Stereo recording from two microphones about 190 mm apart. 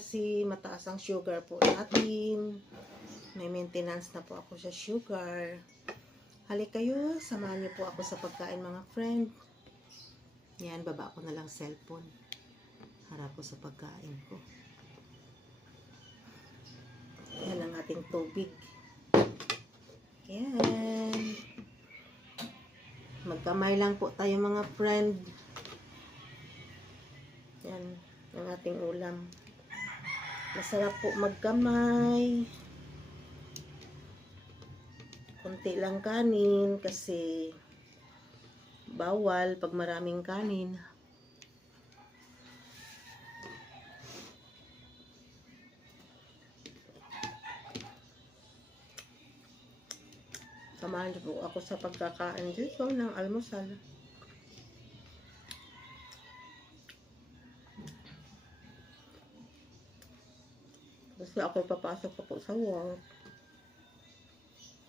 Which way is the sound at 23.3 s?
15° right (ahead or behind).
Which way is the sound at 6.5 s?
Centre (ahead or behind).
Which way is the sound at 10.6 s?
Centre (ahead or behind).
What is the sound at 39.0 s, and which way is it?
Speech, 5° right (ahead or behind).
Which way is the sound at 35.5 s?
5° right (ahead or behind).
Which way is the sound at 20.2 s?
10° right (ahead or behind).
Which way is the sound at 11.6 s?
10° right (ahead or behind).